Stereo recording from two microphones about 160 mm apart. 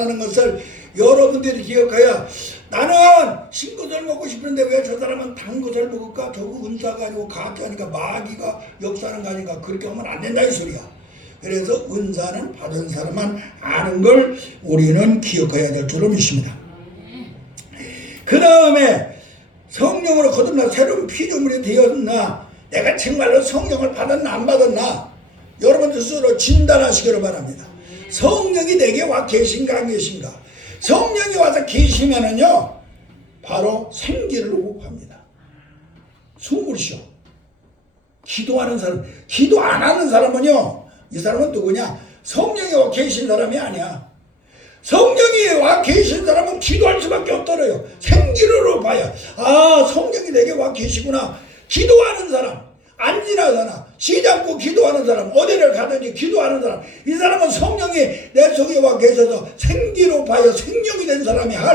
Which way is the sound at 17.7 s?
55° right (ahead or behind).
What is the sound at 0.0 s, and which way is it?
A man's voice, 50° right (ahead or behind).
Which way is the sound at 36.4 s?
50° right (ahead or behind).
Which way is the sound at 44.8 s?
50° right (ahead or behind).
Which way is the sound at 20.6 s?
50° right (ahead or behind).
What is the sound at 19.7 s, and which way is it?
A man's voice, 50° right (ahead or behind).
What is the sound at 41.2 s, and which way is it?
A man's voice, 50° right (ahead or behind).